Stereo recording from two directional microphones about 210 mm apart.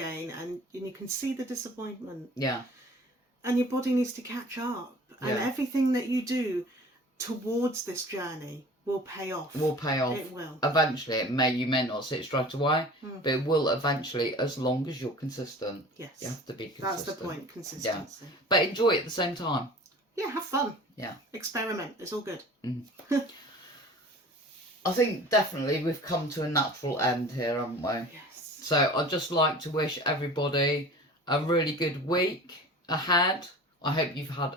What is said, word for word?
again, and, and you can see the disappointment. Yeah. And your body needs to catch up. And yeah. everything that you do towards this journey will pay off. Will pay off. It will. Eventually. It may, you may not see it straight away, mm. but it will eventually, as long as you're consistent. Yes. You have to be consistent. That's the point, consistency. Yeah. But enjoy it at the same time. Yeah, have fun. Yeah. Experiment. It's all good. Mm. I think definitely we've come to a natural end here, haven't we? Yes. So I'd just like to wish everybody a really good week ahead. I hope you've had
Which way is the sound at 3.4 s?
15° right (ahead or behind).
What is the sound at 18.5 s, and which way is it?
Speech, 20° left (ahead or behind).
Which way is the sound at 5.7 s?
15° right (ahead or behind).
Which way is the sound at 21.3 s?
15° right (ahead or behind).